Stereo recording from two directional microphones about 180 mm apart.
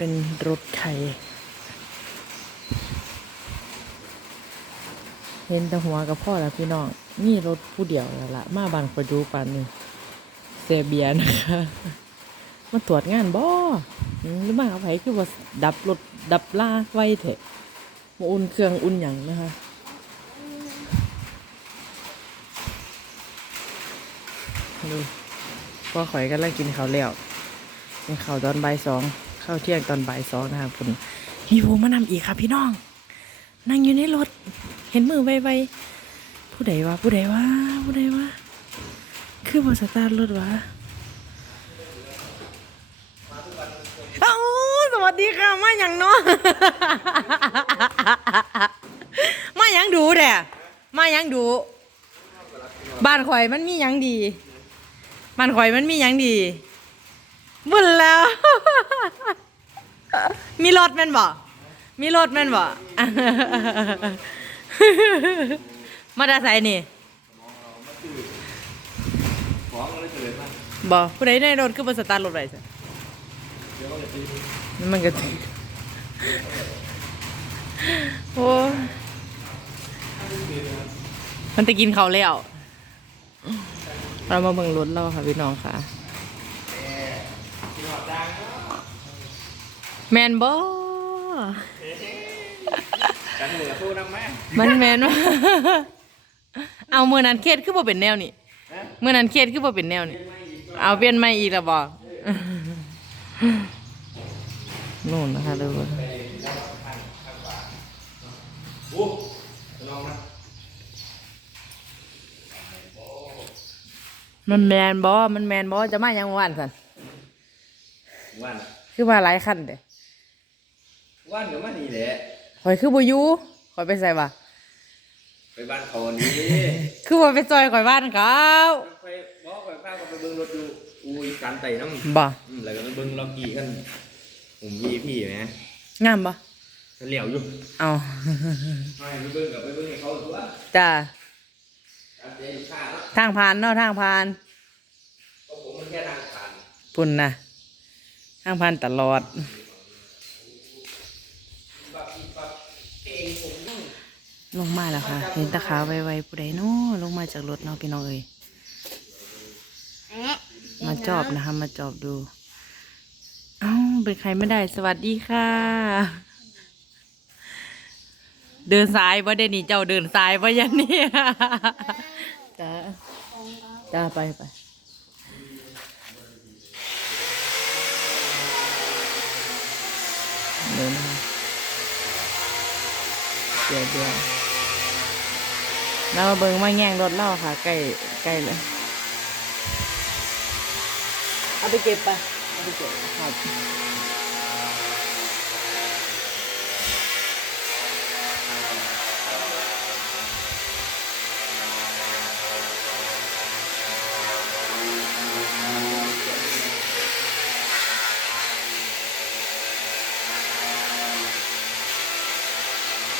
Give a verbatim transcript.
เป็นรถไถเห็นแต่หัวกับพ่อแล้วพี่น้องมีรถผู้เดียวแล้วล่ะมาบ้านคอยดูปานนี้เสียเบียร์นะคะมาตรวจงานบ่หรือมาเอาไผคือว่าดับรถดับล่าไว้เถอะมาอุ่นเครื่องอุ่นหยังนะคะดูพ่อข่อยกำลังกินข้าวแล้วกินข้าวตอนบ่ายสองข้าวเที่ยงตอนบ่ายสองนะคะคุณมีผู้มานำอีกค่ะพี่น้องนั่งอยู่ในรถเห็นมือไวๆผู้ใดวะผู้ใดวะผู้ใดวะคือบอสตาร์รถวะเอ้าสวัสดีค่ะมาอย่างเนาะมาอย่างดูแหละมาอย่างดูบ้านข่อยมันมีอย่างดีบ้านข่อยมันมีอย่างดีบุญแล้วมีรถแม่นบ่มีรถแม่นบ่มาได้ใส่นี่บ่ผู้ใดในรถคือบ่สตาร์ทรถไว้ซะมันก็โอ้มันจะกินข้าวแล้วเรามาเบิ่งรถเราค่ะพี่น้องค่ะแมนบ่มันแมนวะเอาเมื่อนั้นเคสคือบ่เป็นแนวนี่เมื่อนั้นเคสคือบ่เป็นแนวนี่เอาเปลี่ยนใหม่อีกแล้วบ่นู่นนะคะเลยมันแมนบ่มันแมนบ่จะมายังวันสันวันคือมาหลายขั้นเด้วันเดี๋ยวมานี่แหละข่อยคือบ่อยู่ข่อยไปใส่บ่ไปบ้านเขานี้คือว่าไปซอยข่อยบ้านเขาไปบ่ข่อยพาไปเบิ่งรถอยู่อูอีสานไต่นำบ่อืมแล้วก็ไปเบิ่งล็อกกี้กันผมวีพี่แหมงามบ่ก็เหลียวอยู่เอ้าไปเบิ่งกับไปเบิ่งให้เขาตัวจ้าทางผ่านเนาะทางผ่านก็ผมมันแค่ทางผ่านปุ่นนะทางผ่านตลอดลงมาแล้วค่ะเห็นตะขาไวๆผู้ใดเนาะลงมาจากรถเนาะพี่น้องเอ้ยมาจอบนะคะมาจอบดูเอ้าเป็นใครไม่ได้สวัสดีค่ะเดินซ้ายว่าได้นี่เจ้าเดินซ้ายว่ายันนี่จ้าจ้าไปไปเดินนะเดี๋ยวเดี๋ยวเรามาเบิ่งมาแง่งรถเล่าค่ะใกล้ใกล้เลยเอาไปเก็บไปเอาไปเก็บครับ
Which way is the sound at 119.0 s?
15° left (ahead or behind).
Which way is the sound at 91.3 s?
35° right (ahead or behind).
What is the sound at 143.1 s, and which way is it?
Speech, 15° left (ahead or behind).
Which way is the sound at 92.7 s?
20° right (ahead or behind).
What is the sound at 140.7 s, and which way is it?
Speech, 15° left (ahead or behind).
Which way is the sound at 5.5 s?
15° right (ahead or behind).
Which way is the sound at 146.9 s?
15° left (ahead or behind).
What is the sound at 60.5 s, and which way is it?
A woman's voice, 5° left (ahead or behind).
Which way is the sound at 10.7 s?
30° right (ahead or behind).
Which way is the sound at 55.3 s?
Centre (ahead or behind).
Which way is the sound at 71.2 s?
10° right (ahead or behind).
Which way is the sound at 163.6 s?
20° right (ahead or behind).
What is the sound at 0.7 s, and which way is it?
Speech, 20° left (ahead or behind).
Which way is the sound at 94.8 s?
20° right (ahead or behind).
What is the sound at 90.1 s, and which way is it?
Speech, 15° right (ahead or behind).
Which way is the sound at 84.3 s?
10° right (ahead or behind).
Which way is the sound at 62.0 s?
10° left (ahead or behind).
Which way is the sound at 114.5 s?
5° right (ahead or behind).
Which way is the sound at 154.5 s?
20° right (ahead or behind).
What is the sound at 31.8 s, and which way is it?
Speech, 30° right (ahead or behind).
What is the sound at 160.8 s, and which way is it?
Speech, 20° right (ahead or behind).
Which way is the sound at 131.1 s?
5° left (ahead or behind).